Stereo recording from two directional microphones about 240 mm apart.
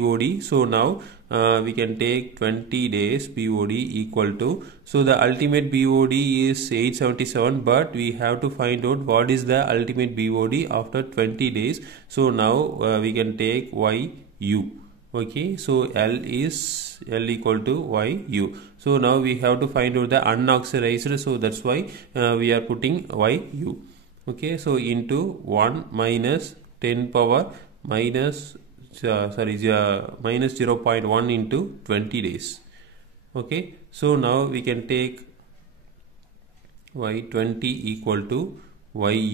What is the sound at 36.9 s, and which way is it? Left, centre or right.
A man's voice, right.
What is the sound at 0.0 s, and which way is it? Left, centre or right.
Speech, right.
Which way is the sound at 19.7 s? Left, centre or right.
Right.